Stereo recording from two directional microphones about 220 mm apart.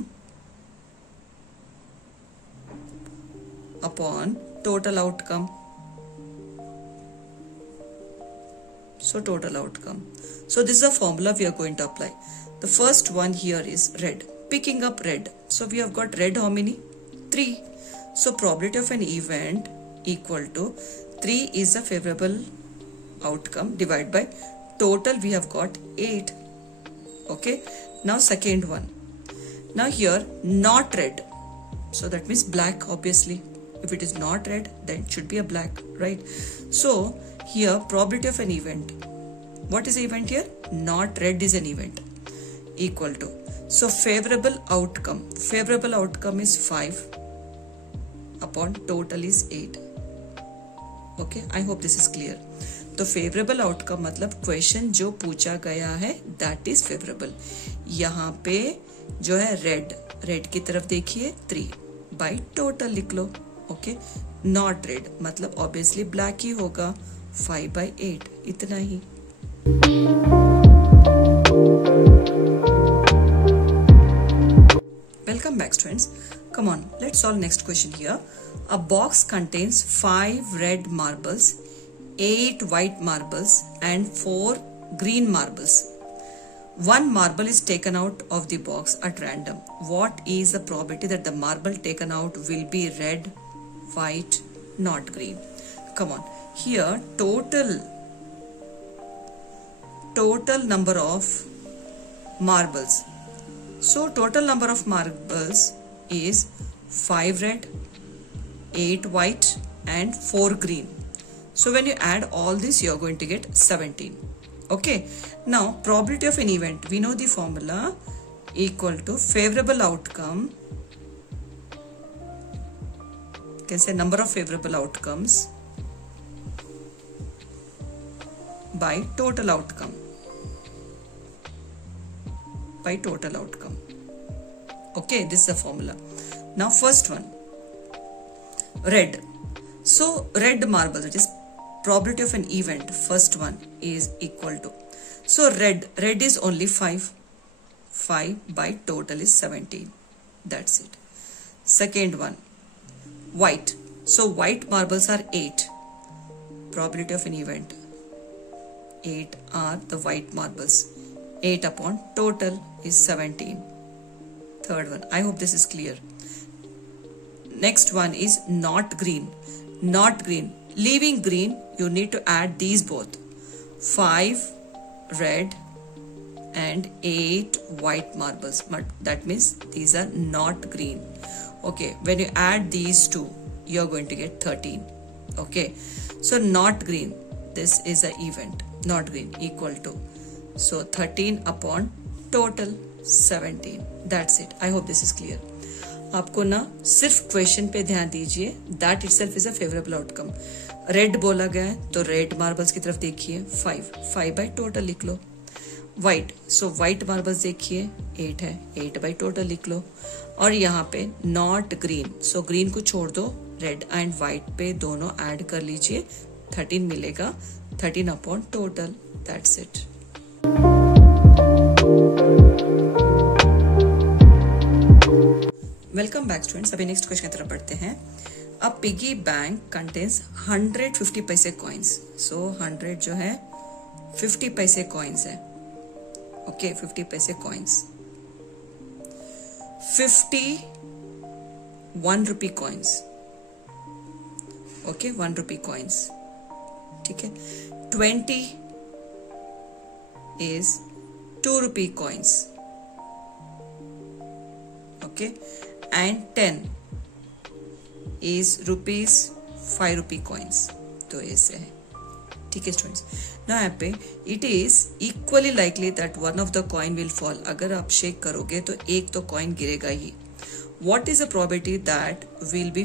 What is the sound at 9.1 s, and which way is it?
Speech, 45° right (ahead or behind).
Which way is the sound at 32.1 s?
45° right (ahead or behind).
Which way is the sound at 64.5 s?
45° right (ahead or behind).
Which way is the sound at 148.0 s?
50° right (ahead or behind).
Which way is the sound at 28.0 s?
40° right (ahead or behind).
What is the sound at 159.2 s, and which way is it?
Speech, 45° right (ahead or behind).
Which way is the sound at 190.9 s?
45° right (ahead or behind).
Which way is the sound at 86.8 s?
50° right (ahead or behind).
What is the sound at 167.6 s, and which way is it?
Speech, 50° right (ahead or behind).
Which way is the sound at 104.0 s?
45° right (ahead or behind).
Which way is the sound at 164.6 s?
45° right (ahead or behind).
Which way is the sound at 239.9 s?
45° right (ahead or behind).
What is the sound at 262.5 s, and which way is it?
A woman's voice, 40° right (ahead or behind).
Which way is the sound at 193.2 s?
45° right (ahead or behind).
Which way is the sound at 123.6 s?
50° right (ahead or behind).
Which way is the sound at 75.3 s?
45° right (ahead or behind).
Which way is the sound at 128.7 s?
50° right (ahead or behind).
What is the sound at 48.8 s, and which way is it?
Speech, 45° right (ahead or behind).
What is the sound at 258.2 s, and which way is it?
A woman's voice, 45° right (ahead or behind).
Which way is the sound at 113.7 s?
45° right (ahead or behind).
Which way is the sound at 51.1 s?
40° right (ahead or behind).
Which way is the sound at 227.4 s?
45° right (ahead or behind).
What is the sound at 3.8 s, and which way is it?
Speech, 45° right (ahead or behind).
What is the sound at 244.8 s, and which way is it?
A woman's voice, 40° right (ahead or behind).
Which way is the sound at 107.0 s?
50° right (ahead or behind).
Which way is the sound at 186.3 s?
45° right (ahead or behind).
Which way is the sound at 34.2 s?
45° right (ahead or behind).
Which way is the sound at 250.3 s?
40° right (ahead or behind).